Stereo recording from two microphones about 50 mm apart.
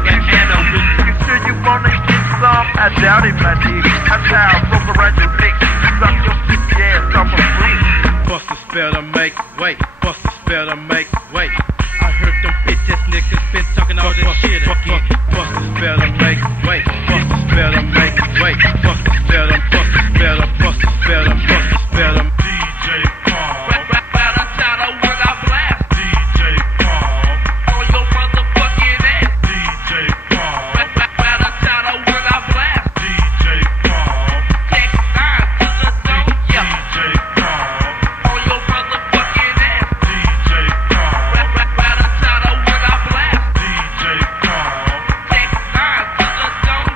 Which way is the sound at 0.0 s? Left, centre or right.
Right.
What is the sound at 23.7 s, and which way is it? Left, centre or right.
Music, right.